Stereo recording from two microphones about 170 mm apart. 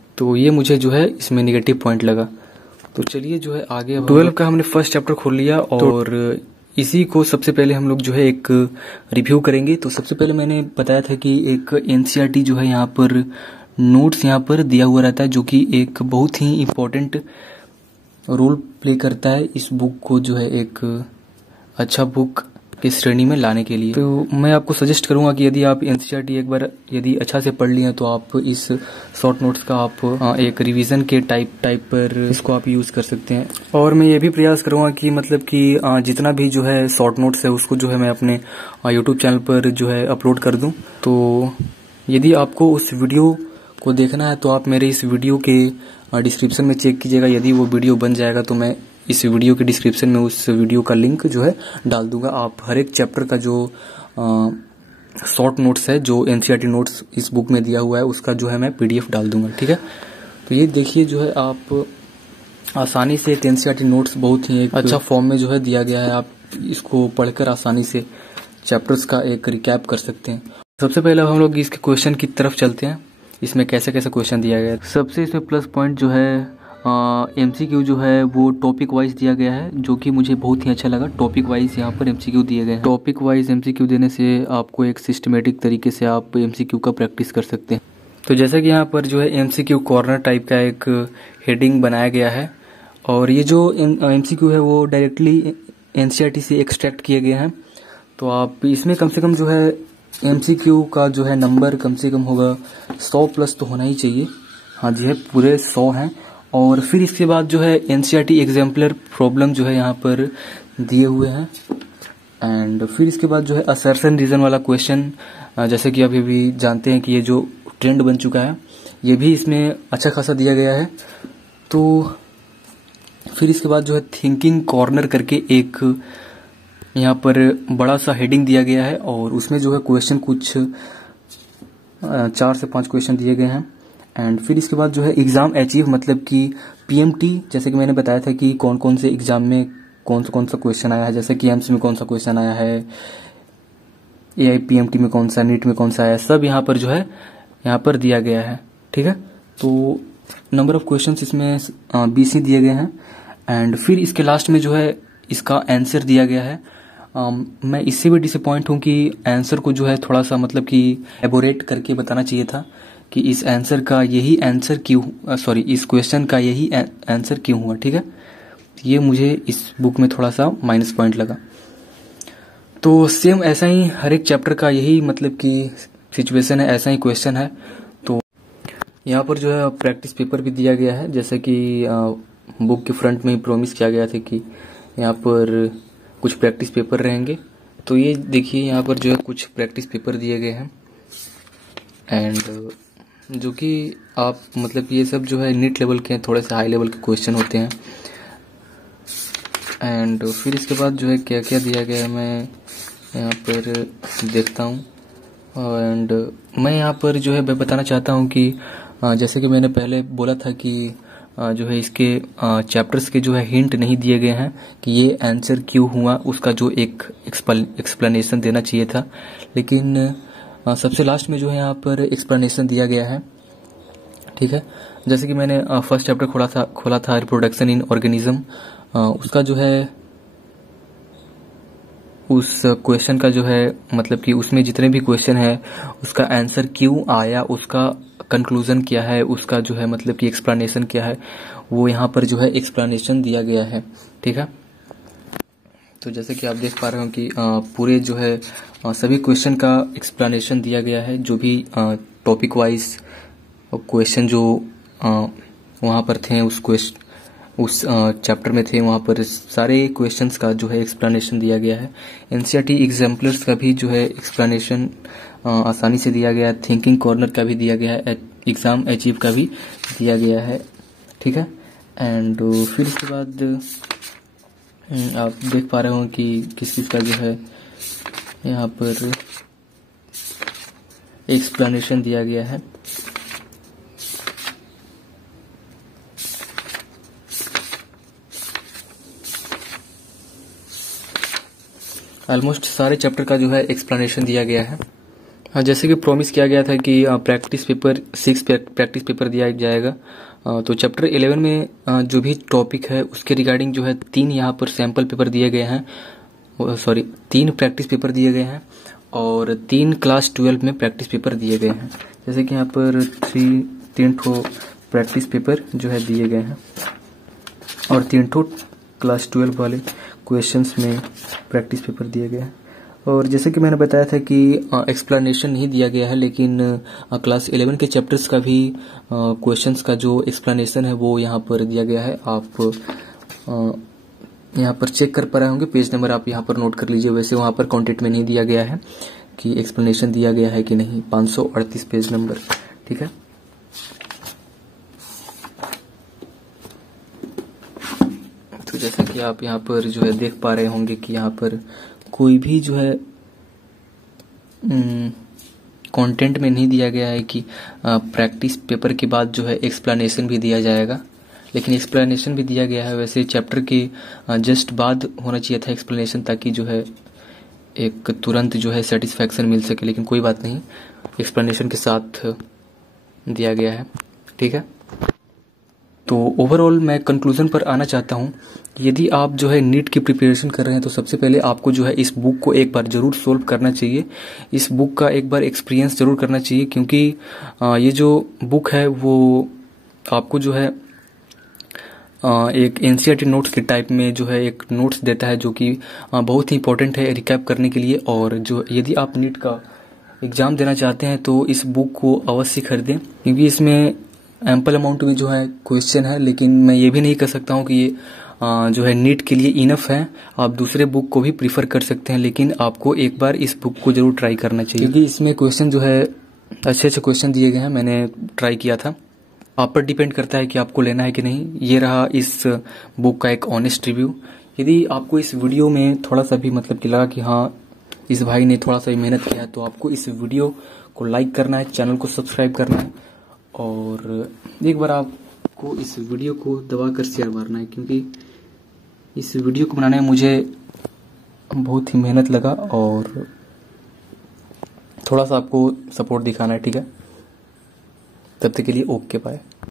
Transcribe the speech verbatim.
तो ये मुझे जो है इसमें निगेटिव पॉइंट लगा। तो चलिए जो है आगे ट्वेल्व का हमने फर्स्ट चैप्टर खोल लिया और इसी को सबसे पहले हम लोग जो है एक रिव्यू करेंगे। तो सबसे पहले मैंने बताया था कि एक एनसीईआरटी जो है यहाँ पर नोट्स यहाँ पर दिया हुआ रहता है, जो कि एक बहुत ही इम्पोर्टेंट रोल प्ले करता है इस बुक को जो है एक अच्छा बुक की श्रेणी में लाने के लिए। तो मैं आपको सजेस्ट करूंगा कि यदि आप एनसीईआरटी एक बार यदि अच्छा से पढ़ लिए तो आप इस शॉर्ट नोट्स का आप एक रिवीजन के टाइप टाइप पर इसको आप यूज कर सकते हैं। और मैं ये भी प्रयास करूंगा कि मतलब कि जितना भी जो है शॉर्ट नोट्स है उसको जो है मैं अपने यूट्यूब चैनल पर जो है अपलोड कर दूं। तो यदि आपको उस वीडियो को देखना है तो आप मेरे इस वीडियो के डिस्क्रिप्शन में चेक कीजिएगा। यदि वो वीडियो बन जाएगा तो मैं इस वीडियो के डिस्क्रिप्शन में उस वीडियो का लिंक जो है डाल दूंगा। आप हर एक चैप्टर का जो शॉर्ट नोट्स है, जो एनसीईआरटी नोट्स इस बुक में दिया हुआ है, उसका जो है मैं पीडीएफ डाल दूंगा, ठीक है। तो ये देखिए जो है आप आसानी से एनसीईआरटी नोट्स बहुत ही एक अच्छा फॉर्म में जो है दिया गया है। आप इसको पढ़कर आसानी से चैप्टर्स का एक रिकैप कर सकते हैं। सबसे पहले हम लोग इसके क्वेश्चन की तरफ चलते हैं, इसमें कैसे कैसे क्वेश्चन दिया गया है। सबसे इसमें प्लस पॉइंट जो है एमसीक्यू जो है वो टॉपिक वाइज दिया गया है, जो कि मुझे बहुत ही अच्छा लगा। टॉपिक वाइज यहाँ पर एमसीक्यू दिए गए हैं। टॉपिक वाइज एमसीक्यू देने से आपको एक सिस्टमेटिक तरीके से आप एमसीक्यू का प्रैक्टिस कर सकते हैं। तो जैसे कि यहाँ पर जो है एमसीक्यू कॉर्नर टाइप का एक हेडिंग बनाया गया है और ये जो एमसीक्यू है वो डायरेक्टली एनसीईआरटी से एक्सट्रैक्ट किए गए हैं। तो आप इसमें कम से कम जो है एमसीक्यू का जो है नंबर कम से कम होगा सौ प्लस तो होना ही चाहिए। हाँ जी है, पूरे सौ हैं। और फिर इसके बाद जो है एनसीईआरटी एग्जाम्पलर प्रॉब्लम जो है यहाँ पर दिए हुए हैं। एंड फिर इसके बाद जो है असर्शन रीजन वाला क्वेश्चन, जैसे कि अभी भी जानते हैं कि ये जो ट्रेंड बन चुका है, ये भी इसमें अच्छा खासा दिया गया है। तो फिर इसके बाद जो है थिंकिंग कॉर्नर करके एक यहाँ पर बड़ा सा हेडिंग दिया गया है और उसमें जो है क्वेश्चन कुछ चार से पांच क्वेश्चन दिए गए हैं। एंड फिर इसके बाद जो है एग्जाम अचीव, मतलब कि पीएमटी, जैसे कि मैंने बताया था कि कौन कौन से एग्जाम में कौन सा कौन सा क्वेश्चन आया है, जैसे कि एम्स में कौन सा क्वेश्चन आया है, एआईपीएमटी में कौन सा, नीट में कौन सा आया, सब यहाँ पर जो है यहाँ पर दिया गया है, ठीक है। तो नंबर ऑफ क्वेश्चन इसमें बीस ही दिए गए हैं। एंड फिर इसके लास्ट में जो है इसका आंसर दिया गया है। Um, मैं इससे भी डिसअपॉइंट हूँ कि आंसर को जो है थोड़ा सा मतलब कि एबोरेट करके बताना चाहिए था कि इस आंसर का यही आंसर क्यों, सॉरी इस क्वेश्चन का यही आंसर क्यों हुआ, ठीक है। ये मुझे इस बुक में थोड़ा सा माइनस पॉइंट लगा। तो सेम ऐसा ही हर एक चैप्टर का यही मतलब कि सिचुएशन है, ऐसा ही क्वेश्चन है। तो यहाँ पर जो है प्रैक्टिस पेपर भी दिया गया है, जैसे कि बुक के फ्रंट में ही प्रॉमिस किया गया था कि यहाँ पर कुछ प्रैक्टिस पेपर रहेंगे। तो ये देखिए यहाँ पर जो है कुछ प्रैक्टिस पेपर दिए गए हैं एंड जो कि आप मतलब ये सब जो है नीट लेवल के थोड़े से हाई लेवल के क्वेश्चन होते हैं। एंड फिर इसके बाद जो है क्या क्या दिया गया है मैं यहाँ पर देखता हूँ। एंड मैं यहाँ पर जो है मैं बताना चाहता हूँ कि जैसे कि मैंने पहले बोला था कि जो है इसके चैप्टर्स के जो है हिंट नहीं दिए गए हैं कि ये आंसर क्यों हुआ, उसका जो एक एक्सप्लेनेशन देना चाहिए था, लेकिन सबसे लास्ट में जो है यहाँ पर एक्सप्लेनेशन दिया गया है, ठीक है। जैसे कि मैंने फर्स्ट चैप्टर खोला था खोला था रिप्रोडक्शन इन ऑर्गेनिज्म, उसका जो है उस क्वेश्चन का जो है मतलब कि उसमें जितने भी क्वेश्चन है उसका आंसर क्यों आया, उसका कंक्लूजन क्या है, उसका जो है मतलब कि एक्सप्लेनेशन क्या है, वो यहाँ पर जो है एक्सप्लेनेशन दिया गया है। ठीक है, तो जैसे कि आप देख पा रहे हो कि पूरे जो है सभी क्वेश्चन का एक्सप्लेनेशन दिया गया है, जो भी टॉपिक वाइज क्वेश्चन जो वहाँ पर थे उस क्वेश्चन उस चैप्टर में थे, वहाँ पर सारे क्वेश्चंस का जो है एक्सप्लेनेशन दिया गया है। एनसीईआरटी एग्जाम्पलर्स का भी जो है एक्सप्लेनेशन आसानी से दिया गया है, थिंकिंग कॉर्नर का भी दिया गया है, एग्जाम अचीव का भी दिया गया है। ठीक है, एंड फिर इसके बाद आप देख पा रहे हो कि किस किस का जो है यहाँ पर एक्सप्लेनेशन दिया गया है। ऑलमोस्ट सारे चैप्टर का जो है एक्सप्लेनेशन दिया गया है। जैसे कि प्रॉमिस किया गया था कि practice paper six practice paper दिया जाएगा, तो चैप्टर इलेवन में जो भी टॉपिक है उसके रिगार्डिंग जो है तीन यहाँ पर सैंपल पेपर दिए गए हैं, सॉरी तीन प्रैक्टिस पेपर दिए गए हैं और तीन क्लास ट्वेल्व में प्रैक्टिस पेपर दिए गए हैं। जैसे कि यहाँ पर थ्री तीन ठो प्रैक्टिस पेपर जो है दिए गए हैं और तीन ठो क्लास ट्वेल्व वाले क्वेश्चंस में प्रैक्टिस पेपर दिए गए हैं। और जैसे कि मैंने बताया था कि एक्सप्लेनेशन नहीं दिया गया है, लेकिन क्लास इलेवन के चैप्टर्स का भी क्वेश्चंस का जो एक्सप्लेनेशन है वो यहाँ पर दिया गया है। आप यहाँ पर चेक कर पा रहे होंगे, पेज नंबर आप यहाँ पर नोट कर लीजिए। वैसे वहाँ पर कॉन्टेंट में नहीं दिया गया है कि एक्सप्लेनेशन दिया गया है कि नहीं, पाँच सौ अड़तीस पेज नंबर। ठीक है, तो जैसा कि आप यहाँ पर जो है देख पा रहे होंगे कि यहाँ पर कोई भी जो है कंटेंट में नहीं दिया गया है कि प्रैक्टिस पेपर के बाद जो है एक्सप्लेनेशन भी दिया जाएगा, लेकिन एक्सप्लेनेशन भी दिया गया है। वैसे चैप्टर के जस्ट बाद होना चाहिए था एक्सप्लेनेशन, ताकि जो है एक तुरंत जो है सेटिस्फैक्शन मिल सके, लेकिन कोई बात नहीं, एक्सप्लेनेशन के साथ दिया गया है। ठीक है, तो ओवरऑल मैं कंक्लूजन पर आना चाहता हूँ। यदि आप जो है नीट की प्रिपरेशन कर रहे हैं तो सबसे पहले आपको जो है इस बुक को एक बार जरूर सोल्व करना चाहिए, इस बुक का एक बार एक्सपीरियंस जरूर करना चाहिए, क्योंकि ये जो बुक है वो आपको जो है एक एनसीईआरटी नोट्स के टाइप में जो है एक नोट्स देता है, जो कि बहुत ही इंपॉर्टेंट है रिकैप करने के लिए। और जो यदि आप नीट का एग्जाम देना चाहते हैं तो इस बुक को अवश्य खरीदें, क्योंकि इसमें एम्पल अमाउंट में जो है क्वेश्चन है, लेकिन मैं ये भी नहीं कह सकता हूँ कि ये जो है नीट के लिए इनफ है। आप दूसरे बुक को भी प्रीफर कर सकते हैं, लेकिन आपको एक बार इस बुक को जरूर ट्राई करना चाहिए, क्योंकि इसमें क्वेश्चन जो है अच्छे अच्छे क्वेश्चन दिए गए हैं। मैंने ट्राई किया था, आप पर डिपेंड करता है कि आपको लेना है कि नहीं। ये रहा इस बुक का एक ऑनेस्ट रिव्यू। यदि आपको इस वीडियो में थोड़ा सा भी मतलब कि लगा कि हाँ इस भाई ने थोड़ा सा भी मेहनत किया है, तो आपको इस वीडियो को लाइक करना है, चैनल को सब्सक्राइब करना है और एक बार आपको इस वीडियो को दबाकर शेयर मारना है, क्योंकि इस वीडियो को बनाने में मुझे बहुत ही मेहनत लगा और थोड़ा सा आपको सपोर्ट दिखाना है। ठीक है, तब तक के लिए ओके बाय।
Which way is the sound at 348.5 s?
15° right (ahead or behind).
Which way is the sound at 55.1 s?
10° right (ahead or behind).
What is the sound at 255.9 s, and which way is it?
Speech, 90° left.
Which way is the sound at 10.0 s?
30° right (ahead or behind).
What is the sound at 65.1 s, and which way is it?
A man's voice, 25° right (ahead or behind).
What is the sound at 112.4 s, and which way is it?
Speech, 25° right (ahead or behind).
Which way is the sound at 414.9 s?
35° right (ahead or behind).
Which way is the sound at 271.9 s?
25° left (ahead or behind).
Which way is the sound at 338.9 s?
35° right (ahead or behind).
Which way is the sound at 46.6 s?
15° right (ahead or behind).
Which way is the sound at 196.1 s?
5° left (ahead or behind).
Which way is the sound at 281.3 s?
30° left (ahead or behind).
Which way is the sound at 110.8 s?
20° right (ahead or behind).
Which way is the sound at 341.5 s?
20° right (ahead or behind).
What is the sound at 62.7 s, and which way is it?
Speech, 10° right (ahead or behind).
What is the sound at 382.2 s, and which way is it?
Speech, 15° right (ahead or behind).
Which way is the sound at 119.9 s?
20° right (ahead or behind).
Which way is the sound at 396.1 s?
Centre (ahead or behind).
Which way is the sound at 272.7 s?
35° left (ahead or behind).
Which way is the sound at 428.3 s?
60° right (ahead or behind).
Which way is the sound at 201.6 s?
Centre (ahead or behind).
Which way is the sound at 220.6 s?
40° right (ahead or behind).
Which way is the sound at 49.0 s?
Centre (ahead or behind).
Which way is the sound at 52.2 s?
15° right (ahead or behind).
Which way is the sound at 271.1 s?
20° left (ahead or behind).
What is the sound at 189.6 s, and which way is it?
Speech, 65° left (ahead or behind).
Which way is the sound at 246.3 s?
5° right (ahead or behind).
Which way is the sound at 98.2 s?
5° right (ahead or behind).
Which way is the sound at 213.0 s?
5° right (ahead or behind).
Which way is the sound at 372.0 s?
5° right (ahead or behind).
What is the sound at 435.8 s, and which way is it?
Speech, 10° left (ahead or behind).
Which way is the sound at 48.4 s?
20° right (ahead or behind).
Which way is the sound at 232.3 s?
10° right (ahead or behind).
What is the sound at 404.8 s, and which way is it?
Speech, 25° right (ahead or behind).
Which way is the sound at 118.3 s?
45° right (ahead or behind).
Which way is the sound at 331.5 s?
30° right (ahead or behind).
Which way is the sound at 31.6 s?
50° right (ahead or behind).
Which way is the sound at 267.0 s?
35° left (ahead or behind).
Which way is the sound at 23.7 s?
5° right (ahead or behind).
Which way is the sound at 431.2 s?
15° right (ahead or behind).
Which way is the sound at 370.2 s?
20° right (ahead or behind).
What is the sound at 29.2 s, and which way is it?
Speech, 10° right (ahead or behind).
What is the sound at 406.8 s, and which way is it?
Speech, centre (ahead or behind).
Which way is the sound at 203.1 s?
5° left (ahead or behind).